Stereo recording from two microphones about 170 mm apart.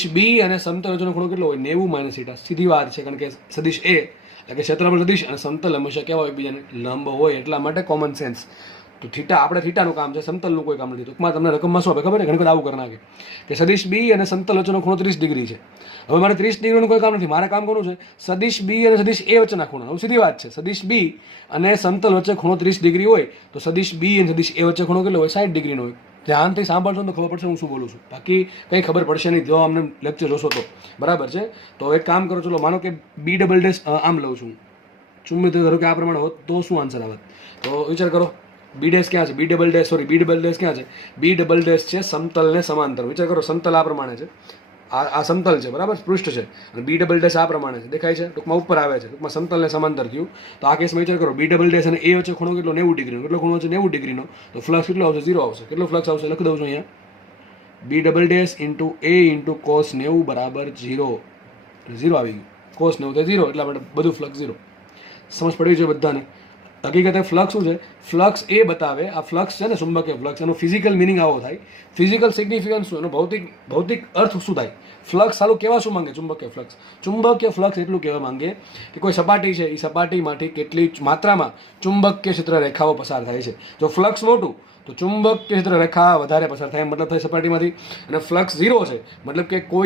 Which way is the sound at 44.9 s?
20° left (ahead or behind).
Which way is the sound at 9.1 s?
30° left (ahead or behind).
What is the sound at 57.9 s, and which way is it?
A man's voice, 40° left (ahead or behind).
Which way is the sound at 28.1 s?
35° left (ahead or behind).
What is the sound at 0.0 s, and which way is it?
A man's voice, 35° left (ahead or behind).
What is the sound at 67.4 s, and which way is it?
Speech, 35° left (ahead or behind).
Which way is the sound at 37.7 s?
35° left (ahead or behind).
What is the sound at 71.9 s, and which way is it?
A man's voice, 35° left (ahead or behind).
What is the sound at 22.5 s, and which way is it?
Speech, 35° left (ahead or behind).